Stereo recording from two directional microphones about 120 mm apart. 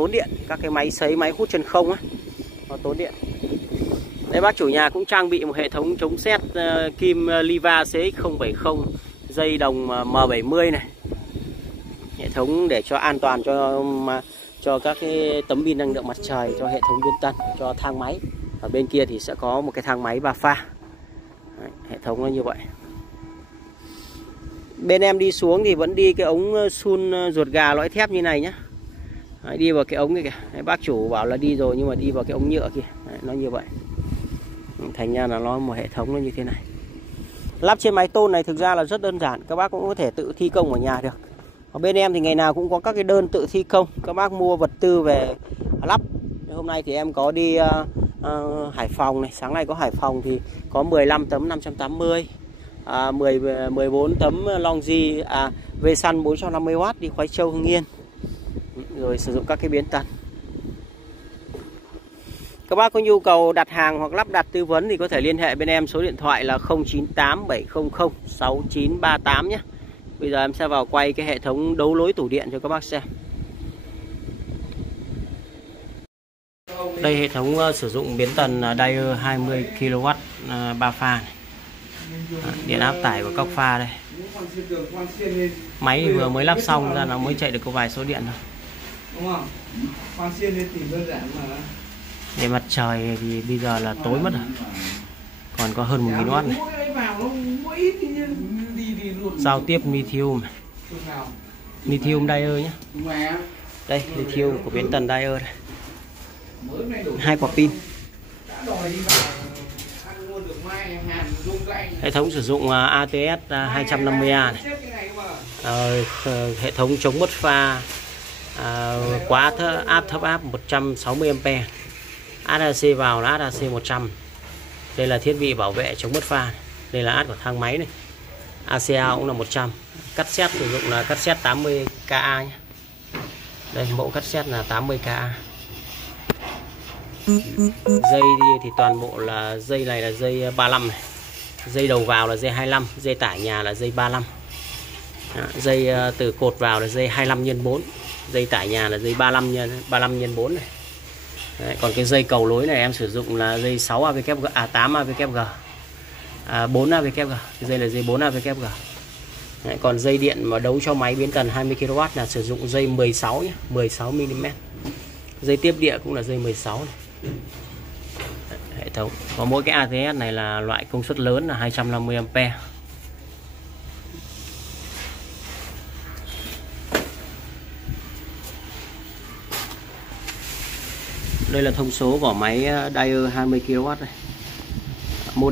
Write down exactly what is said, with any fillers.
tốn điện, các cái máy sấy, máy hút chân không á, nó tốn điện. Đây bác chủ nhà cũng trang bị một hệ thống chống sét uh, kim Liva C X không bảy không, dây đồng M bảy mươi này. Hệ thống để cho an toàn cho cho các cái tấm pin năng lượng mặt trời, cho hệ thống biến tân, cho thang máy. Ở bên kia thì sẽ có một cái thang máy ba pha. Đấy, hệ thống nó như vậy. Bên em đi xuống thì vẫn đi cái ống sun ruột gà lõi thép như này nhá. Đấy, đi vào cái ống này kìa. Đấy, bác chủ bảo là đi rồi nhưng mà đi vào cái ống nhựa kìa. Đấy, nó như vậy. Thành ra là nó một hệ thống nó như thế này. Lắp trên máy tôn này thực ra là rất đơn giản, các bác cũng có thể tự thi công ở nhà được. Ở bên em thì ngày nào cũng có các cái đơn tự thi công, các bác mua vật tư về lắp. Hôm nay thì em có đi uh, uh, Hải Phòng này, sáng nay có Hải Phòng thì có mười lăm tấm năm trăm tám mươi, uh, mười, mười bốn tấm Longji à, Vsun bốn trăm năm mươi oát đi Khoái Châu Hưng Yên. Rồi sử dụng các cái biến tần. Các bác có nhu cầu đặt hàng hoặc lắp đặt tư vấn thì có thể liên hệ bên em, số điện thoại là không chín tám bảy không không sáu chín ba tám nhé. Bây giờ em sẽ vào quay cái hệ thống đấu lối tủ điện cho các bác xem. Đây hệ thống uh, sử dụng biến tần uh, Daier hai mươi ki lô oát uh, ba pha này. À, điện áp tải của các pha đây. Máy vừa mới lắp xong ra nó mới chạy được có vài số điện thôi. Để mặt trời thì bây giờ là tối mất rồi. Còn có hơn một nghìn oát này. Giao tiếp lithium này. Lithium Daier nhé. Đây lithium của biến tần Daier này. Hai quả pin. Hệ thống sử dụng A T S hai trăm năm mươi A này. À, hệ thống chống mất pha à, quá thấp, áp thấp áp một trăm sáu mươi am pe. a xê vào là a xê một trăm. Đây là thiết bị bảo vệ chống mất pha. Đây là át của thang máy này. a xê a cũng là một trăm. Cắt xét sử dụng là cắt xét tám mươi K A nhé. Đây mẫu cắt xét là tám mươi K A. Dây thì toàn bộ là dây này là dây ba mươi lăm này. Dây đầu vào là dây hai mươi lăm, dây tải nhà là dây ba mươi lăm. Đó, dây từ cột vào là dây hai mươi lăm nhân bốn, dây tải nhà là dây ba mươi lăm nhân ba mươi lăm nhân bốn này. Đấy, còn cái dây cầu lối này em sử dụng là dây sáu A W G, à tám A W G. À, bốn A W G. Cái dây là dây bốn A W G. Đấy, còn dây điện mà đấu cho máy biến tần hai mươi ki lô oát là sử dụng dây mười sáu nhé, mười sáu mi li mét. Dây tiếp địa cũng là dây mười sáu này. Đấy, hệ thống. Và mỗi cái A T S này là loại công suất lớn là hai trăm năm mươi am pe. Đây là thông số của máy Daier hai mươi ki lô oát này.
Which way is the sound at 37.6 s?
20° left (ahead or behind).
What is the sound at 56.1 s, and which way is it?
Speech, 10° right (ahead or behind).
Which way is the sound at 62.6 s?
20° left (ahead or behind).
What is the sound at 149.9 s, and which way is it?
Speech, 15° left (ahead or behind).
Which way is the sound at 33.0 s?
20° left (ahead or behind).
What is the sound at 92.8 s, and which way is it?
Speech, 20° left (ahead or behind).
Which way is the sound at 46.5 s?
40° left (ahead or behind).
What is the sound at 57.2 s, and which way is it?
Speech, 30° left (ahead or behind).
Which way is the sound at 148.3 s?
10° left (ahead or behind).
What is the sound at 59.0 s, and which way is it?
Speech, 25° left (ahead or behind).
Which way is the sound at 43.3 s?
5° left (ahead or behind).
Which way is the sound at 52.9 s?
30° left (ahead or behind).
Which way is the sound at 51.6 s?
40° left (ahead or behind).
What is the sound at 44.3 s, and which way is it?
Speech, 25° left (ahead or behind).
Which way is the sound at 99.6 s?
25° left (ahead or behind).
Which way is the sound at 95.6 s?
20° left (ahead or behind).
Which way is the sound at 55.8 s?
25° left (ahead or behind).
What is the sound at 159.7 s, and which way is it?
Speech, 25° left (ahead or behind).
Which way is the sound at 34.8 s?
15° left (ahead or behind).